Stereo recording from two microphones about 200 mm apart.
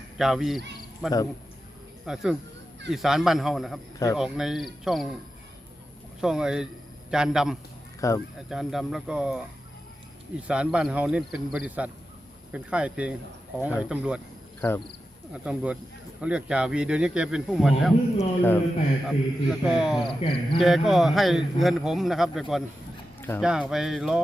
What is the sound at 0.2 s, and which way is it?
Speech, centre (ahead or behind).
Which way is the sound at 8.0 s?
15° left (ahead or behind).